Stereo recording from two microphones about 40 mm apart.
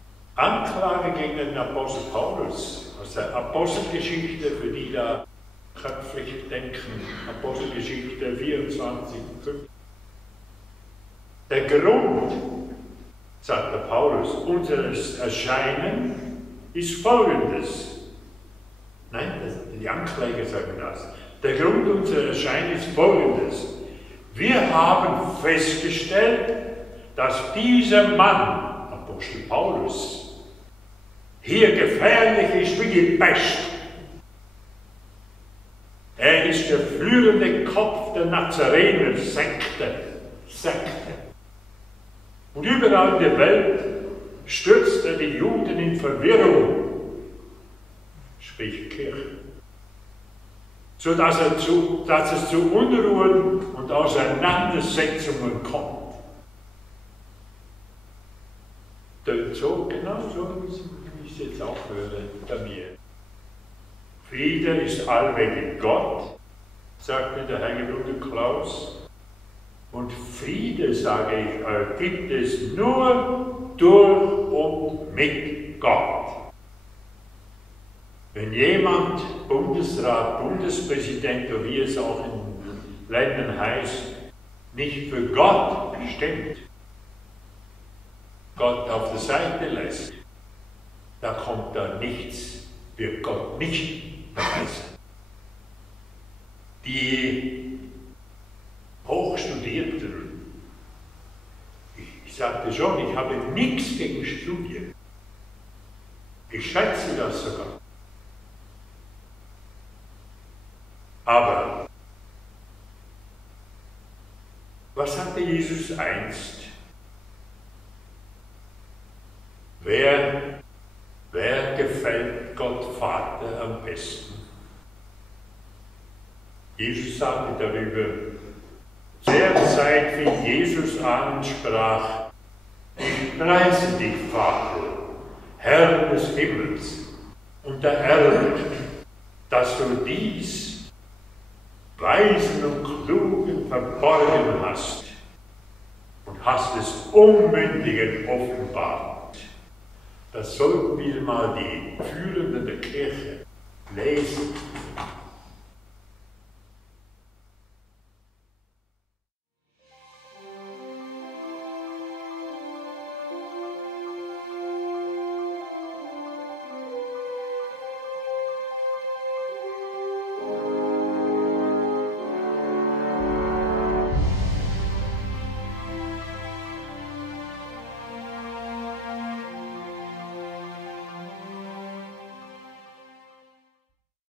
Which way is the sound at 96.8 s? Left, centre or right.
Centre.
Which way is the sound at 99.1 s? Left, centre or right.
Centre.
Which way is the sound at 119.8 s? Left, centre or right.
Centre.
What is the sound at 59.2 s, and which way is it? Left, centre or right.
A man's voice, centre.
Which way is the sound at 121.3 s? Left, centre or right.
Centre.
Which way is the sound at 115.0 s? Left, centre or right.
Centre.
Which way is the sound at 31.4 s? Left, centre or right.
Centre.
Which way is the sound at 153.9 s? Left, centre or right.
Centre.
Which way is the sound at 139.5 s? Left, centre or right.
Centre.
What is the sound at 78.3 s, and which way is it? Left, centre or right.
A man's voice, centre.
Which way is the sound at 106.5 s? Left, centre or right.
Centre.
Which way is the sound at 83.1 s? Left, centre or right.
Centre.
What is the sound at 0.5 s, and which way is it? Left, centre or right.
A man's voice, centre.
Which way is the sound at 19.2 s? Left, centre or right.
Centre.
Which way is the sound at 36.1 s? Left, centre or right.
Centre.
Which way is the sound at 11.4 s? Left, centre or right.
Centre.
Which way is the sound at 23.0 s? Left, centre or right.
Centre.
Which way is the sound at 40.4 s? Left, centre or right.
Centre.